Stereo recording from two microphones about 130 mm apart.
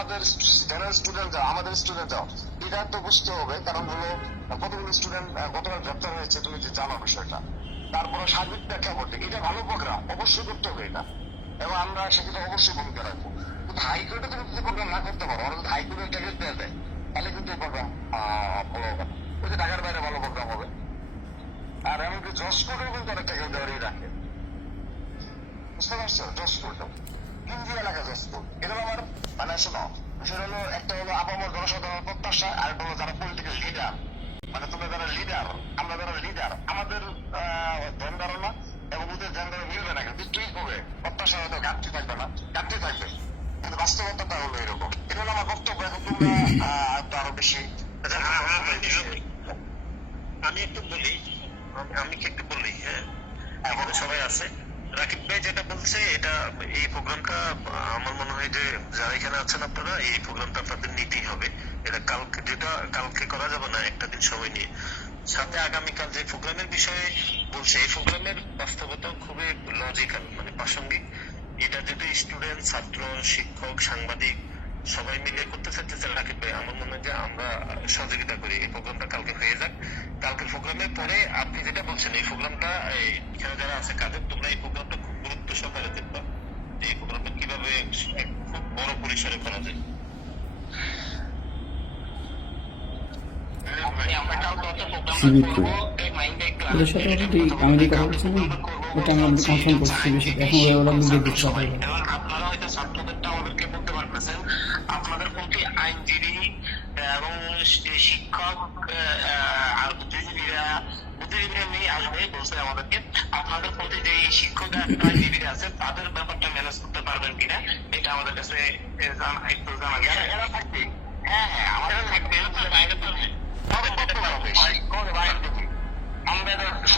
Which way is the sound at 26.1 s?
15° right (ahead or behind).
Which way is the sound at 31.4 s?
10° right (ahead or behind).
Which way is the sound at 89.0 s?
5° right (ahead or behind).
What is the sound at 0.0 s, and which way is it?
A man's voice, 10° right (ahead or behind).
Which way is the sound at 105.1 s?
10° right (ahead or behind).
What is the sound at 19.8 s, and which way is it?
Speech, 15° right (ahead or behind).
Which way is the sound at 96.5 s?
10° right (ahead or behind).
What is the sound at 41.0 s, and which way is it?
A man's voice, 20° right (ahead or behind).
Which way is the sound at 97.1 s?
Centre (ahead or behind).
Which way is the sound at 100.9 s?
5° right (ahead or behind).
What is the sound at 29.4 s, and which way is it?
A man's voice, 20° left (ahead or behind).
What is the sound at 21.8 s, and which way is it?
A man's voice, 15° right (ahead or behind).